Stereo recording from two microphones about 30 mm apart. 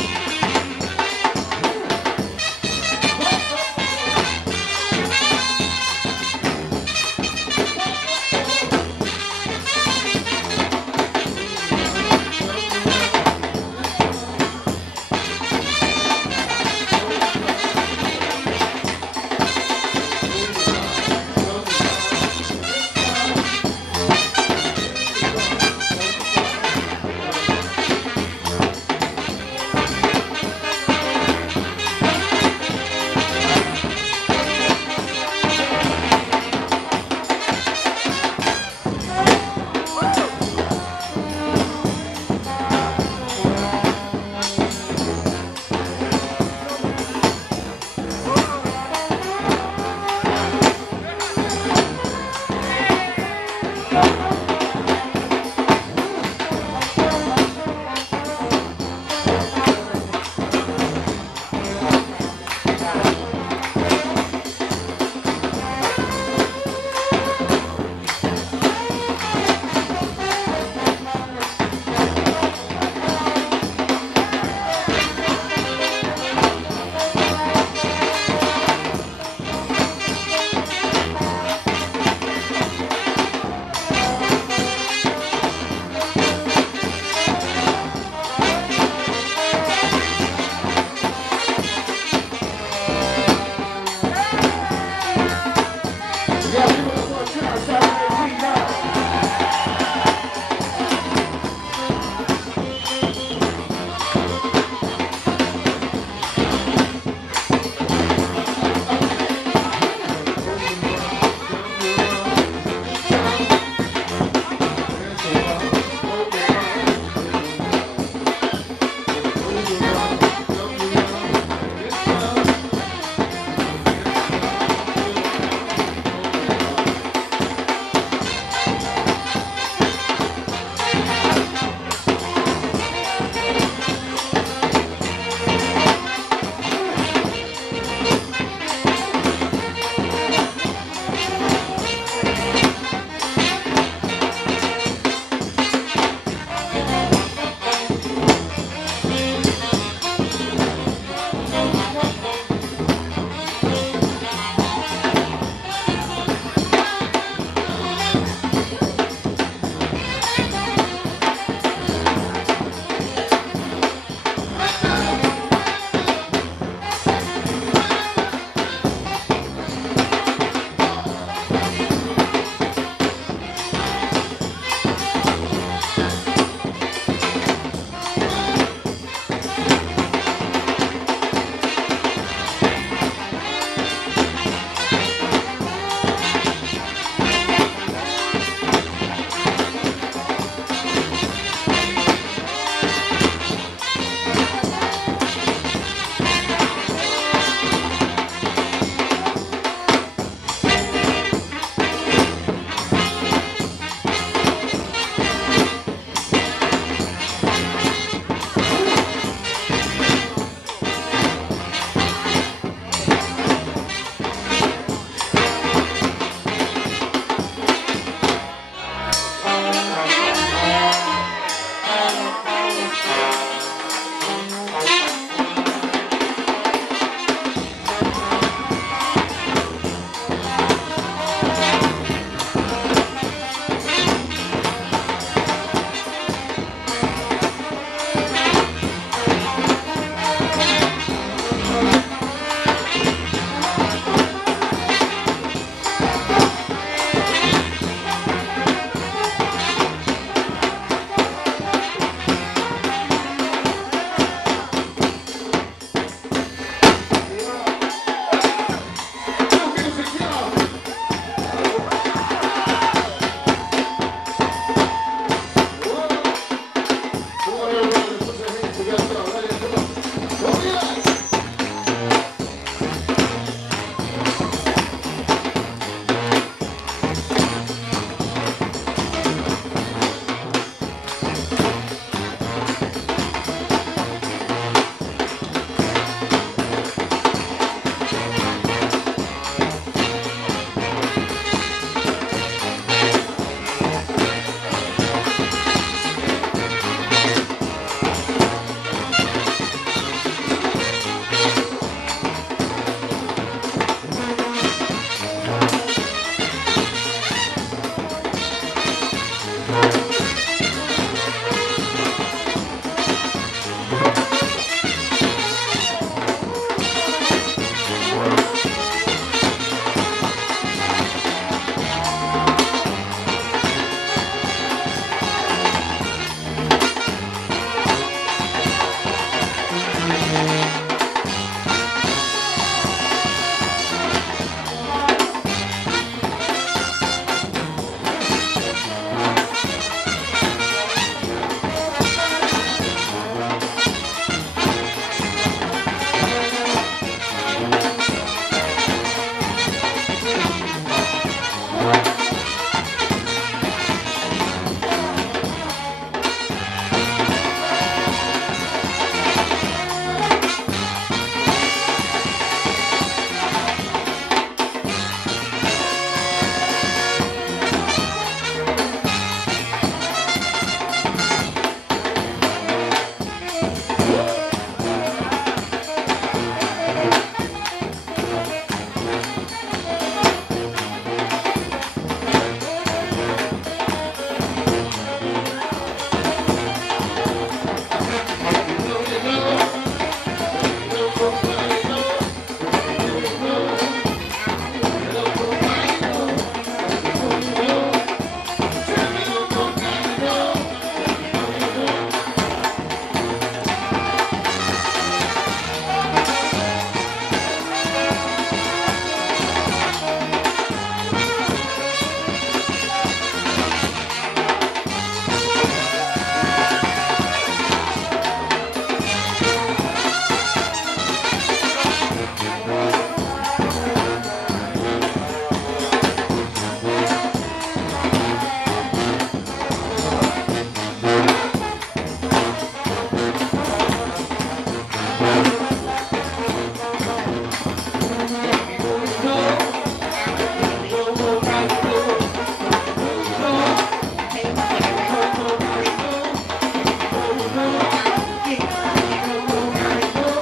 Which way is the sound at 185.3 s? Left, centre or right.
Centre.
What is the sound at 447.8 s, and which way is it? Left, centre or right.
Music, centre.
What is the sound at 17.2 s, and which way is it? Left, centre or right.
Music, centre.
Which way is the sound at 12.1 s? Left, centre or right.
Centre.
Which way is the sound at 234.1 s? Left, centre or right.
Centre.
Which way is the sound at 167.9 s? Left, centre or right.
Centre.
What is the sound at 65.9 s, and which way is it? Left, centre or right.
Music, centre.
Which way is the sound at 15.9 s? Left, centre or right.
Centre.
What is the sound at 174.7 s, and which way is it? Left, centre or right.
Music, centre.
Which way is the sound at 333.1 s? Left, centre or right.
Centre.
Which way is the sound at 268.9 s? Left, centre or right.
Centre.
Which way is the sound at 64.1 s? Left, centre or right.
Right.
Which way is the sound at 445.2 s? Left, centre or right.
Right.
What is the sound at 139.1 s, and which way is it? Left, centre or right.
Music, centre.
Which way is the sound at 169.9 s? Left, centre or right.
Centre.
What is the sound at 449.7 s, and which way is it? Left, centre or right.
Music, right.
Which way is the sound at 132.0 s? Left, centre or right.
Centre.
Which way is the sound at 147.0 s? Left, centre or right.
Centre.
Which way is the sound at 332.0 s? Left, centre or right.
Centre.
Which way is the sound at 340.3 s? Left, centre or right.
Centre.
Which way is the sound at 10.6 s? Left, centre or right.
Centre.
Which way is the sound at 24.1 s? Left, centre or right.
Centre.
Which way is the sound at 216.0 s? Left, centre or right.
Centre.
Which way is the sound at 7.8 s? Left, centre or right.
Centre.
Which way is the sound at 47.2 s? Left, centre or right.
Centre.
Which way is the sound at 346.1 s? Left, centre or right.
Centre.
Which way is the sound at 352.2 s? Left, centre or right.
Centre.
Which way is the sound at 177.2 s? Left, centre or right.
Centre.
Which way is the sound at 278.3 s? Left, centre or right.
Centre.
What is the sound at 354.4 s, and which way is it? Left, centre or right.
Music, centre.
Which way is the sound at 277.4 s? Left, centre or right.
Centre.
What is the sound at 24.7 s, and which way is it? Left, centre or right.
Music, centre.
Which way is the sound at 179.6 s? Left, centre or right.
Centre.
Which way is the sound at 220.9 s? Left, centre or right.
Centre.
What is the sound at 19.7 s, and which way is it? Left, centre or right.
Music, centre.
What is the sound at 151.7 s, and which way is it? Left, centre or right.
Music, centre.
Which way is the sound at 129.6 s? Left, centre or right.
Centre.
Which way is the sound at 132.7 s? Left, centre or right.
Centre.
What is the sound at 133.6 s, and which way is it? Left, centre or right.
Music, centre.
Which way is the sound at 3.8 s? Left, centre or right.
Centre.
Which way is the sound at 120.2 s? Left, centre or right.
Centre.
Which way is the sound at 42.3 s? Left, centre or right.
Centre.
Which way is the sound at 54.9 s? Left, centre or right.
Centre.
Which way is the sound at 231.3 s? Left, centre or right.
Centre.